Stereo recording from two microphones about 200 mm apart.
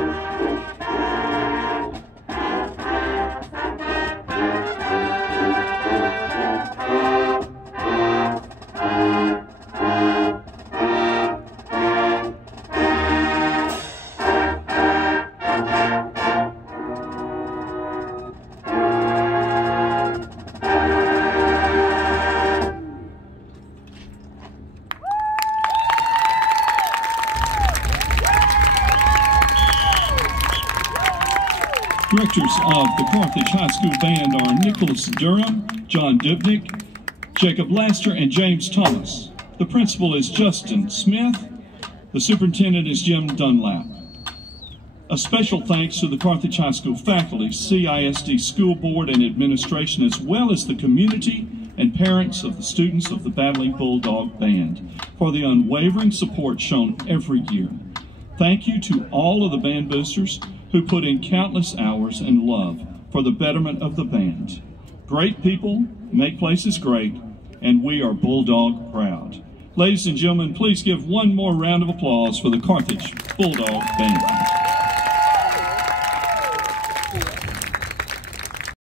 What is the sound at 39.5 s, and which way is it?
Speech, 35° right (ahead or behind).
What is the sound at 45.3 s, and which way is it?
Speech, 30° right (ahead or behind).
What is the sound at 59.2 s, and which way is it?
A man's voice, 25° right (ahead or behind).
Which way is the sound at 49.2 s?
25° right (ahead or behind).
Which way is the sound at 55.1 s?
20° right (ahead or behind).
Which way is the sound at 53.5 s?
5° left (ahead or behind).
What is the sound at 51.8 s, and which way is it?
Speech, 25° right (ahead or behind).